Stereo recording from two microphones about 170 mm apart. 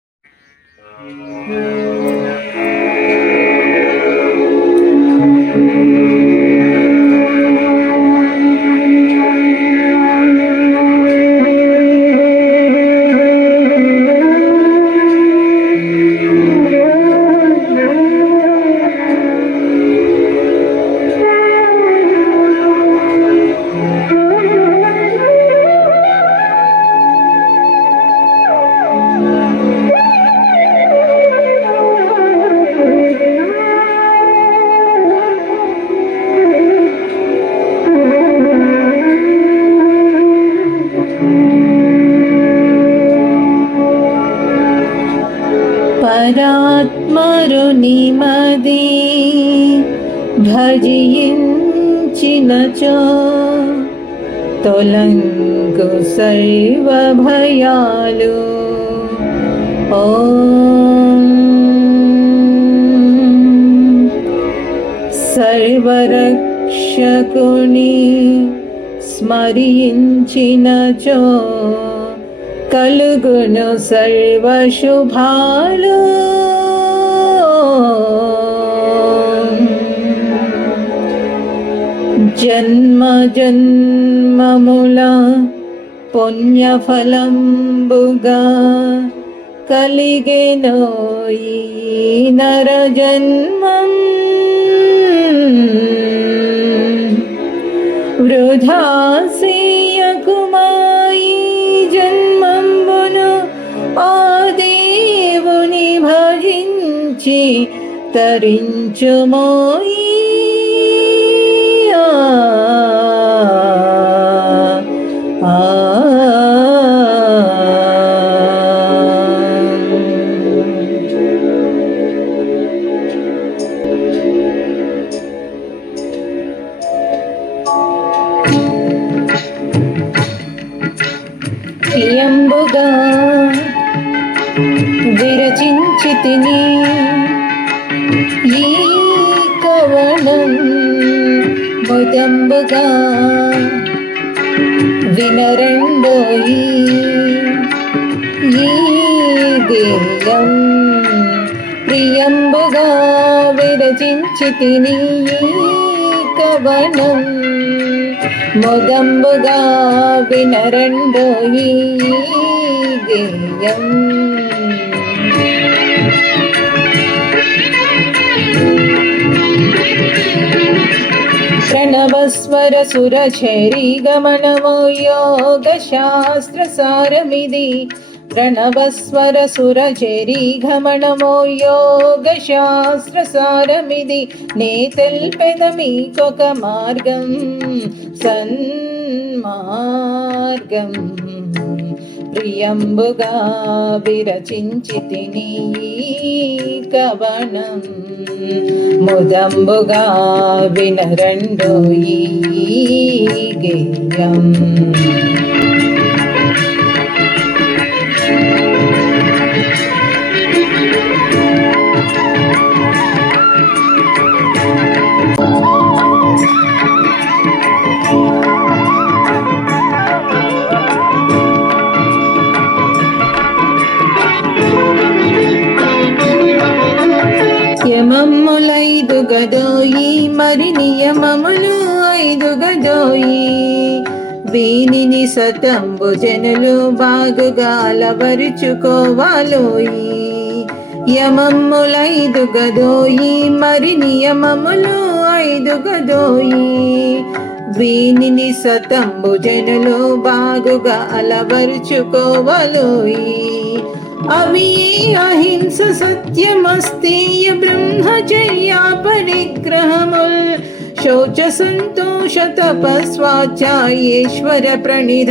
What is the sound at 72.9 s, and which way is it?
Music, 15° right (ahead or behind).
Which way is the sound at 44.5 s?
70° left (ahead or behind).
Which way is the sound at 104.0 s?
15° right (ahead or behind).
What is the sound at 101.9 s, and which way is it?
Music, 15° right (ahead or behind).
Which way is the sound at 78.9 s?
15° right (ahead or behind).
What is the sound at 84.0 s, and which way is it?
Music, 15° right (ahead or behind).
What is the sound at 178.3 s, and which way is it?
Female singing, 25° right (ahead or behind).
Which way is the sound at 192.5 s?
25° right (ahead or behind).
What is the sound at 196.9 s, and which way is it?
Female singing, 25° right (ahead or behind).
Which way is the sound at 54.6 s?
20° right (ahead or behind).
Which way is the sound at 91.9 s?
15° right (ahead or behind).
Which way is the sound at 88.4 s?
10° right (ahead or behind).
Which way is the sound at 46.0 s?
15° right (ahead or behind).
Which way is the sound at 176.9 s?
25° right (ahead or behind).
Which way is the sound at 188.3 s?
20° right (ahead or behind).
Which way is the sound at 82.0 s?
70° left (ahead or behind).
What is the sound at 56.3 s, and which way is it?
Music, 20° right (ahead or behind).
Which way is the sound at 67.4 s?
15° right (ahead or behind).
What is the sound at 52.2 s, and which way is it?
Music, 15° right (ahead or behind).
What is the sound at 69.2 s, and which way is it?
Music, 15° right (ahead or behind).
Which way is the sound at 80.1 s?
70° left (ahead or behind).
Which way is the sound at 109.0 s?
15° right (ahead or behind).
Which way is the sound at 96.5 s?
15° right (ahead or behind).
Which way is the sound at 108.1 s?
20° right (ahead or behind).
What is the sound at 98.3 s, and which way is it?
Music, 20° right (ahead or behind).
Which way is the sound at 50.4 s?
20° right (ahead or behind).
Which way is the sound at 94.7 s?
15° right (ahead or behind).